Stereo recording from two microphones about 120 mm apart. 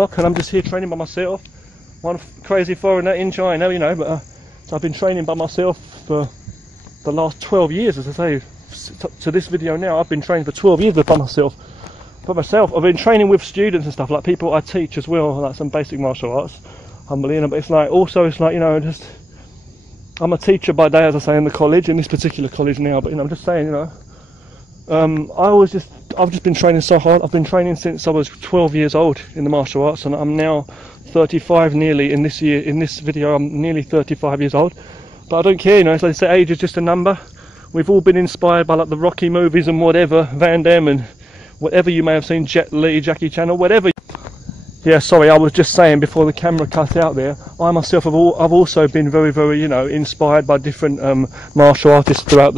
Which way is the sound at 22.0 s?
90° right.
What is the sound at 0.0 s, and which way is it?
Speech, 25° left (ahead or behind).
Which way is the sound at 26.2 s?
90° right.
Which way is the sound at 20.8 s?
10° right (ahead or behind).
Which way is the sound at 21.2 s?
25° right (ahead or behind).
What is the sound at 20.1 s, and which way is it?
Speech, 20° left (ahead or behind).